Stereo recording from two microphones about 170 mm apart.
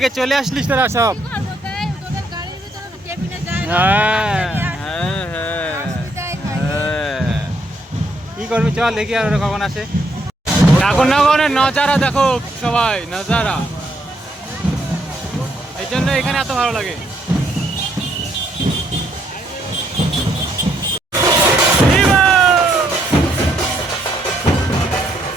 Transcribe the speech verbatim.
চলে আসলিস তোরা সব। হ্যাঁ হ্যাঁ হ্যাঁ কি করবি, চল দেখি আর কখন আসে। ঠাকুরনগরের নজারা দেখো সবাই, নজারা এই জন্য এখানে এত ভালো লাগে।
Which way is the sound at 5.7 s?
15° right (ahead or behind).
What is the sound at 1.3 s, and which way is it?
Vehicle, 5° left (ahead or behind).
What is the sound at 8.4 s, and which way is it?
Speech, 5° right (ahead or behind).